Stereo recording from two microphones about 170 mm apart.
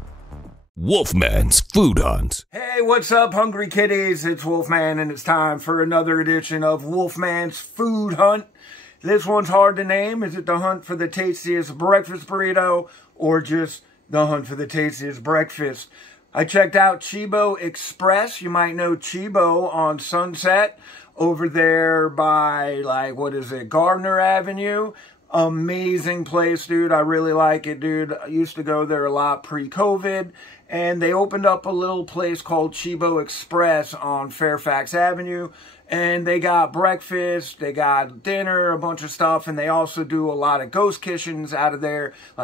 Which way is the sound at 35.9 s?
35° left (ahead or behind).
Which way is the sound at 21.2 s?
20° left (ahead or behind).